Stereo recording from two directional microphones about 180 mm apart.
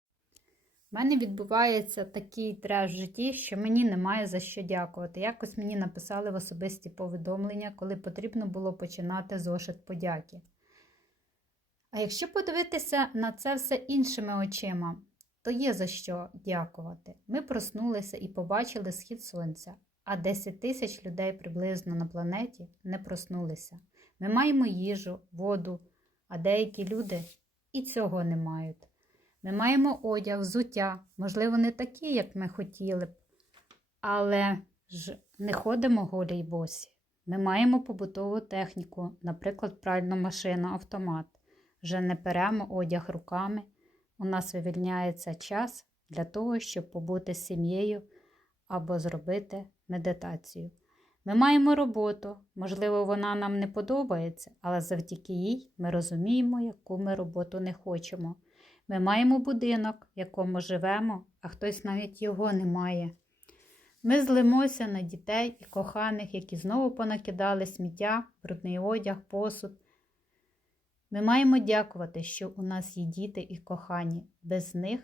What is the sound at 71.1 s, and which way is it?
Speech, 5° left (ahead or behind).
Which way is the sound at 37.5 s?
5° right (ahead or behind).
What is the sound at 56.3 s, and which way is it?
Speech, centre (ahead or behind).